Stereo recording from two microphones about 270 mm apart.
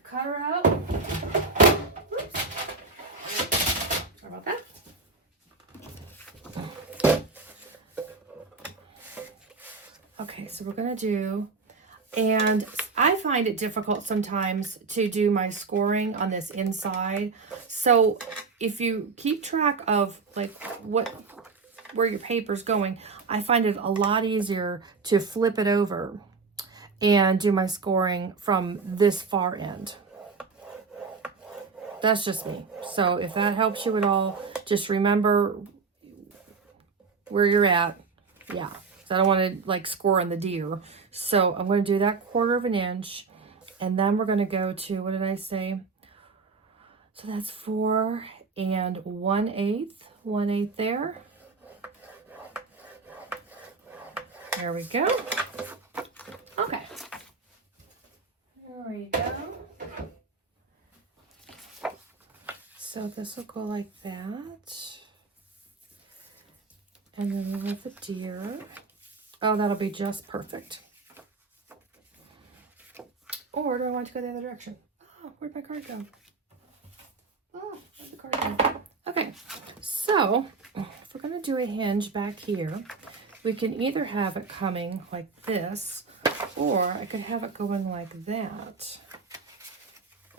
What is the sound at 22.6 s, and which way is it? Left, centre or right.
Speech, right.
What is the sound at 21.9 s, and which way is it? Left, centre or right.
Speech, right.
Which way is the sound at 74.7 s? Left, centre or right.
Right.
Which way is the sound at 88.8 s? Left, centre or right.
Centre.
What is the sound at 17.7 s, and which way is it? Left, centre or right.
Dishes, right.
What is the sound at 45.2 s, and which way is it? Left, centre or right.
Speech, right.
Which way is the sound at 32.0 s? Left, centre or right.
Centre.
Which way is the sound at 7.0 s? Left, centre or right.
Centre.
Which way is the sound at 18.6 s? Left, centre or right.
Right.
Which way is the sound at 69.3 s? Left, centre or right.
Centre.